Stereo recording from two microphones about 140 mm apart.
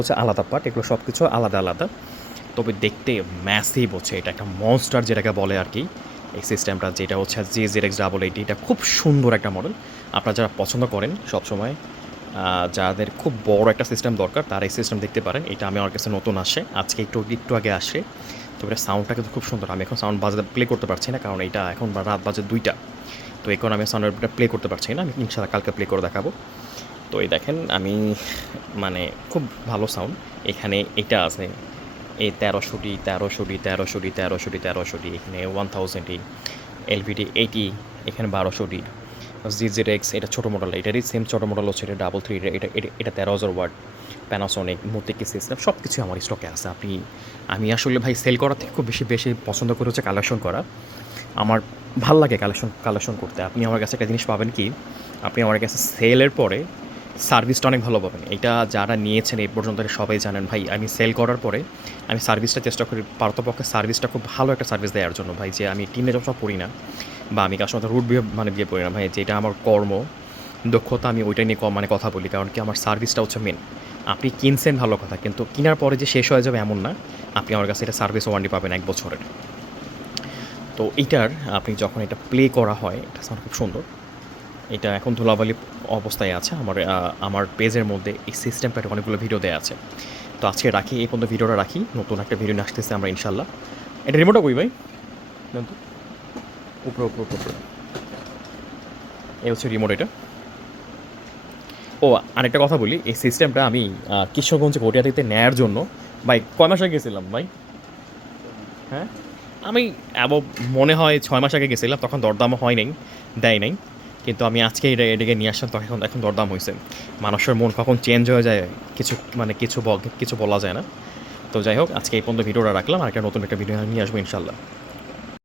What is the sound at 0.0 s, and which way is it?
Speech, 20° left (ahead or behind).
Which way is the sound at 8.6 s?
10° left (ahead or behind).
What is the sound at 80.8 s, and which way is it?
Speech, 5° left (ahead or behind).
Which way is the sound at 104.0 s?
35° left (ahead or behind).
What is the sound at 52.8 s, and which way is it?
Speech, centre (ahead or behind).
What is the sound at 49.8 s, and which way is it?
Speech, centre (ahead or behind).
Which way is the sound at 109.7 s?
Centre (ahead or behind).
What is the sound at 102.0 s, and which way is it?
Speech, 10° left (ahead or behind).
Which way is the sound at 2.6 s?
Centre (ahead or behind).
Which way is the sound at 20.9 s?
5° right (ahead or behind).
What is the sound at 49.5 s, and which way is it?
Speech, 15° right (ahead or behind).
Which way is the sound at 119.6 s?
10° left (ahead or behind).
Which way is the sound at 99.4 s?
Centre (ahead or behind).